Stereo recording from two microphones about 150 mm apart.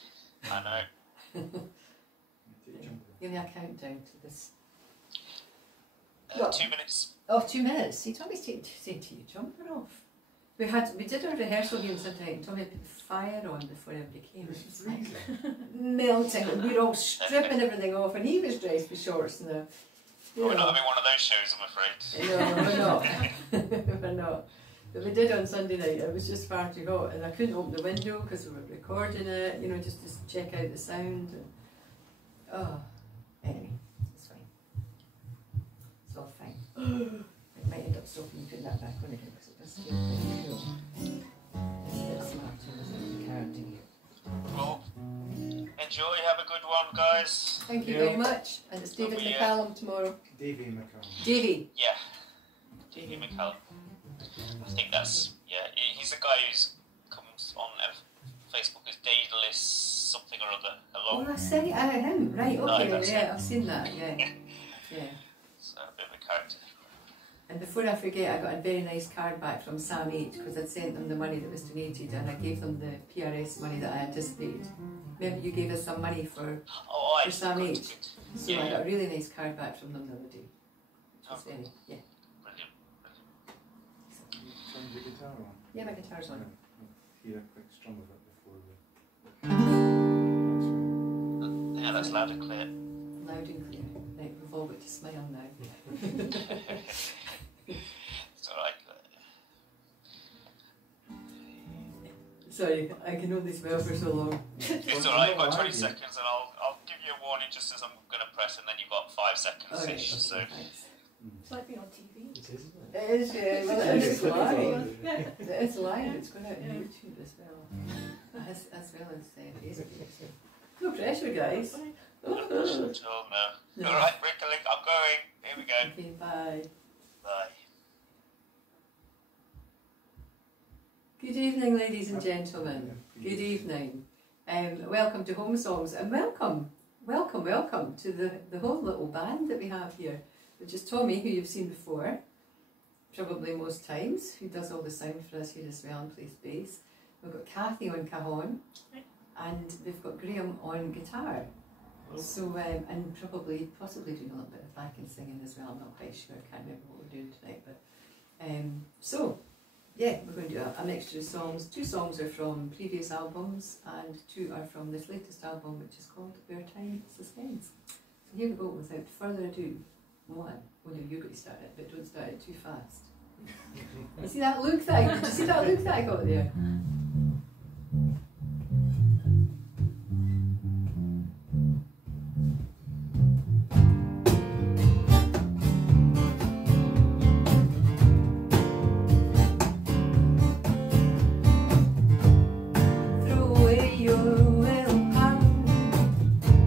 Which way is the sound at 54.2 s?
40° right (ahead or behind).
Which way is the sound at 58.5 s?
40° right (ahead or behind).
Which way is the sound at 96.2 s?
40° right (ahead or behind).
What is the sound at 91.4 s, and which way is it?
Music, 40° right (ahead or behind).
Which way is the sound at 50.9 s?
40° right (ahead or behind).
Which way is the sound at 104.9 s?
40° right (ahead or behind).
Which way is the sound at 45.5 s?
40° right (ahead or behind).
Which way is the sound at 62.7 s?
40° right (ahead or behind).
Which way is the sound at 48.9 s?
35° right (ahead or behind).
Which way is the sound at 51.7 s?
40° right (ahead or behind).